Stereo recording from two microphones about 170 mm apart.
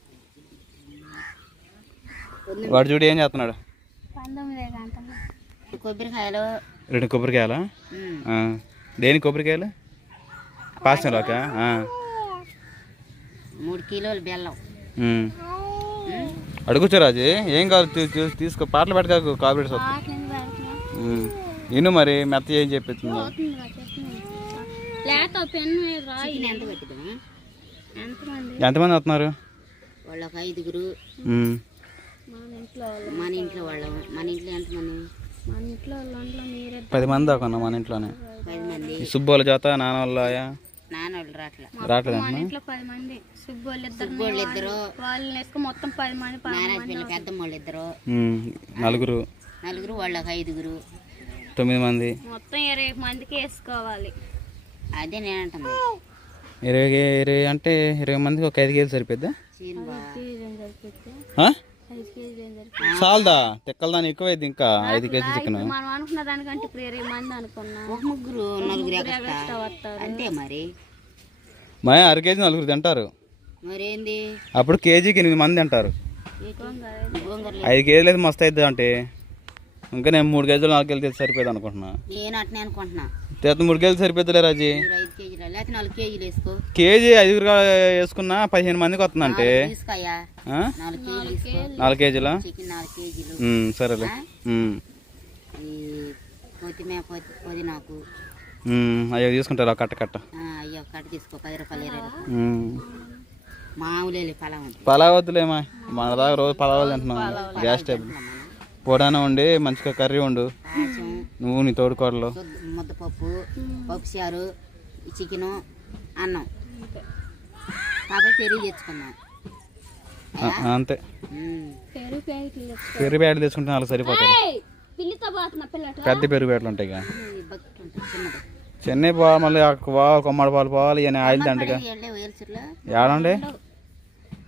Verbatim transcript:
వాడు చూడు ఏం చేస్తున్నాడు. కొబ్బరికాయలు రెండు కొబ్బరికాయలా? దేని కొబ్బరికాయలు? పాసంలోక మూడు కిలోలు బెల్లం. అడుగుచు రాజు ఏం కావాలి తీసుకో. పాటలు పెట్టక కాపరేట్స్ వస్తాయి. ఇను మరి మెత్త ఏం చెప్పింది. ఎంతమంది వస్తున్నారు? వాళ్ళు ఒక ఐదుగురు. మన ఇంట్లో వాళ్ళు. మన ఇంట్లో ఎంతమంది? మన ఇంట్లో పది మంది దాకా ఉన్నాం. మన ఇంట్లోనే పది మంది. సుబ్బోళ్ళ చేత నాన్న వాళ్ళ నాన్నోళ్ళు రాట్లా రావట్లేదు. మన ఇంట్లో పది మంది. సుబ్బోళ్ళు ఇద్దరు ఇద్దరు వాళ్ళని వేసుకుని మొత్తం పది మంది. పెద్దమ్మోళ్ళు ఇద్దరు నలుగురు నలుగురు వాళ్ళు ఒక ఐదుగురు తొమ్మిది మంది. మొత్తం ఇరవై మందికి వేసుకోవాలి. అదే నేను అంటున్నా. ఇరవై ఇరవై అంటే ఇరవై మందికి ఒక ఐదు కేజీలు సరిపోద్దా? చాలదా? తెక్కల దాని ఎక్కువైంది. ఇంకా ఐదు కేజీలు చికెన్ మనం అనుకున్న దానికంటే ఇప్పుడు ఇరవై మంది అనుకున్నా. ముగ్గురు నలుగురు అంతే మరి. మా అర కేజీ నలుగురు తింటారు. మరేంది అప్పుడు కేజీకి ఎనిమిది మంది తింటారు. ఐదు కేజీలు అయితే మస్తు అవుతుంది. అంటే ఇంకా నేను మూడు కేజీలు నాలుగు కేజీలు సరిపోయింది అనుకుంటున్నా. నేను అట్నే అనుకుంటున్నా. మూడు కేజీలు సరిపోతుందిలే రాజీ. కేజీ ఐదుగురు వేసుకున్నా పదిహేను మందికి వస్తుంది. అంటే నాలుగు కేజీలా? సరేలే. అయ్యో తీసుకుంటారా కట్ట కట్ట? అయ్యో కట్ట తీసుకో. పది రూపాయలు మామూలే. పలావ్ వద్దులేమా, మన దాకా రోజు పలావ్ తింటున్నాం. గ్యాస్ టైప్ పొడాన వండి మంచిగా కర్రీ వండు నువ్వు నీ తోడుకోడలు. ముద్దపప్పు, పప్పు చారు, చికెను, అన్నం. కాబట్టి పెరుగు తెచ్చుకున్నాం అంతే. పెరుగు ప్యాకెట్ తెచ్చుకుంటే నాలుగు సరిపోతాయి. పెద్ద పెరుగు ప్యాకెట్లు ఉంటాయి. చెన్నై పోవాలి, మళ్ళీ పోవాలి, కొమ్మడి పాలు పోవాలి. ఇవన్నీ ఆయిల్ దండగా ఏడండి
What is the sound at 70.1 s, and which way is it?
A woman's voice, 15° right (ahead or behind).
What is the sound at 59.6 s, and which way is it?
Speech, 15° right (ahead or behind).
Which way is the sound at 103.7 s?
25° right (ahead or behind).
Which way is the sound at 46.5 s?
25° right (ahead or behind).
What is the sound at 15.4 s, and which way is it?
Cat, 15° right (ahead or behind).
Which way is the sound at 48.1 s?
10° left (ahead or behind).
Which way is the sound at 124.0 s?
25° left (ahead or behind).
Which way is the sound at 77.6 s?
15° left (ahead or behind).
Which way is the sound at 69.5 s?
20° left (ahead or behind).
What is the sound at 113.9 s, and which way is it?
Speech, 15° right (ahead or behind).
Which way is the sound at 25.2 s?
25° left (ahead or behind).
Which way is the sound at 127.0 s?
10° left (ahead or behind).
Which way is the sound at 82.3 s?
15° right (ahead or behind).